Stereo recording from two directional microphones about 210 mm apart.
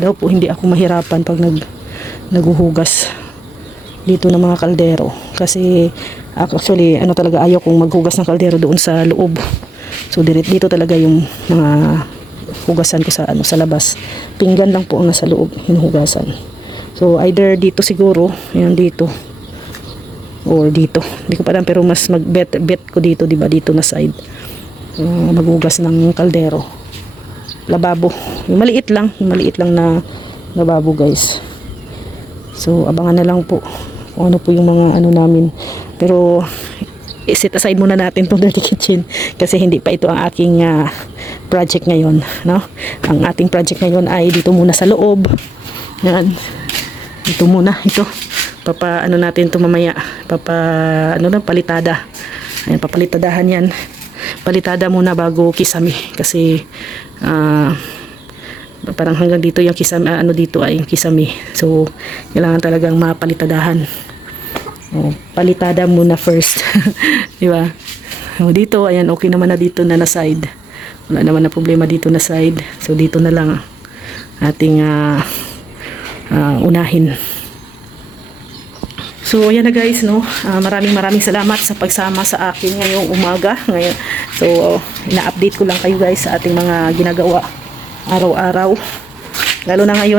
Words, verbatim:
daw po hindi ako mahirapan pag nag naguhugas dito ng mga kaldero, kasi actually ano talaga, ayaw kong maghugas ng kaldero doon sa loob. So dito talaga yung mga hugasan ko sa ano sa labas. Pinggan lang po ang nasa loob, hinuhugasan. So either dito siguro, ayan dito, or dito. Hindi ko pa alam, pero mas mag-bet bet ko dito, di ba, dito na side. Uh, maghugas ng kaldero. Lababo. Yung maliit lang, yung maliit lang na lababo, guys. So abangan na lang po kung ano po yung mga ano namin. Pero set aside muna natin tong dirty kitchen kasi hindi pa ito ang aking uh, project ngayon, no? Ang ating project ngayon ay dito muna sa loob. Yan. Dito muna ito. Papa ano natin to mamaya. Papa ano na palitada. Ayan, papalitadahan yan. Palitada muna bago kisame kasi uh, parang hanggang dito yung kisame, uh, ano dito ay yung kisame. So kailangan talagang mapalitadahan. Oh, palitada muna first. Di ba? So, dito, ayan, okay naman na dito na na side. Wala naman na problema dito na side. So, dito na lang ating uh, uh, unahin. So, ayan na guys, no? Uh, maraming maraming salamat sa pagsama sa akin ngayong umaga. Ngayon, so, uh, ina-update ko lang kayo guys sa ating mga ginagawa araw-araw. Lalo na ngayon.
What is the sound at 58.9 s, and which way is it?
Speech, centre (ahead or behind).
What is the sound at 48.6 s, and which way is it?
Speech, 5° right (ahead or behind).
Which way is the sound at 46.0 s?
20° left (ahead or behind).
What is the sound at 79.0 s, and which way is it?
Speech, centre (ahead or behind).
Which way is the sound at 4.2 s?
15° left (ahead or behind).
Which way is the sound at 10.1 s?
15° left (ahead or behind).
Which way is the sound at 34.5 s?
30° left (ahead or behind).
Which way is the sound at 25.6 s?
15° left (ahead or behind).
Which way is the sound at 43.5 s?
15° left (ahead or behind).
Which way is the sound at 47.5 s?
15° left (ahead or behind).